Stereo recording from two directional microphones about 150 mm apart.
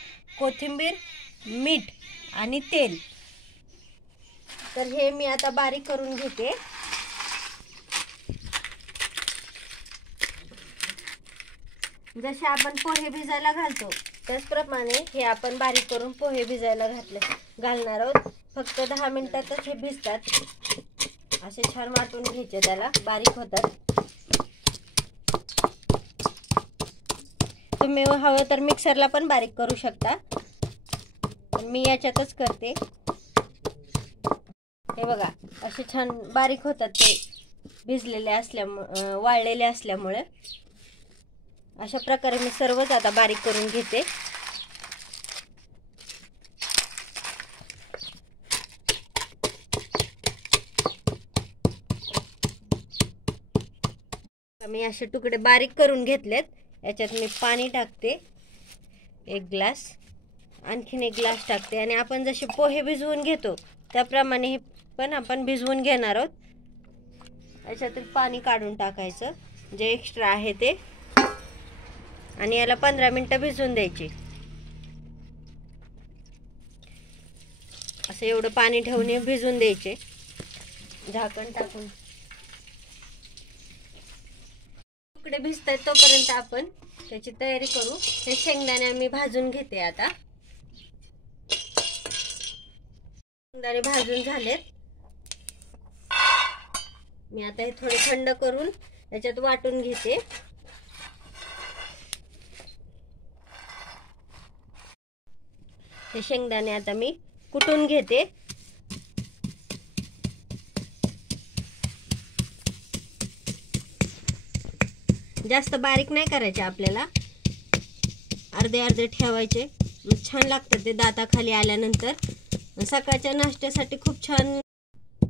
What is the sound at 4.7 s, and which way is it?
Speech, 25° left (ahead or behind).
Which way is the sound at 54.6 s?
55° left (ahead or behind).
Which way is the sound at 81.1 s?
55° left (ahead or behind).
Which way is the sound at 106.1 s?
50° left (ahead or behind).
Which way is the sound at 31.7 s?
40° left (ahead or behind).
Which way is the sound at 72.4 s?
50° left (ahead or behind).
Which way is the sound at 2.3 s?
40° left (ahead or behind).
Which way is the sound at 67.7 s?
45° left (ahead or behind).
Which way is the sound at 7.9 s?
Centre (ahead or behind).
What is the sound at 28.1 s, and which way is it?
A woman's voice, 40° left (ahead or behind).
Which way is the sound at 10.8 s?
5° right (ahead or behind).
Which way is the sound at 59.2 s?
60° left (ahead or behind).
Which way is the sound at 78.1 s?
50° left (ahead or behind).